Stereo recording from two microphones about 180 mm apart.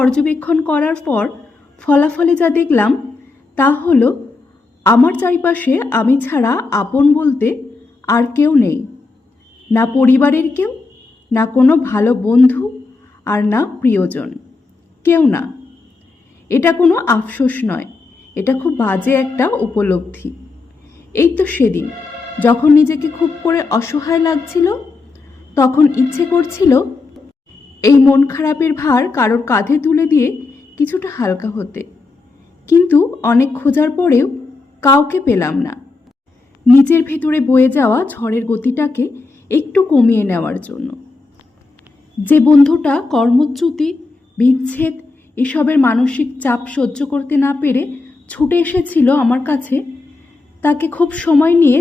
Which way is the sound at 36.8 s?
10° left (ahead or behind).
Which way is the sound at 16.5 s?
10° left (ahead or behind).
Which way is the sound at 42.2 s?
10° left (ahead or behind).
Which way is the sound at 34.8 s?
15° left (ahead or behind).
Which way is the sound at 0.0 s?
5° left (ahead or behind).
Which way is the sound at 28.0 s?
10° left (ahead or behind).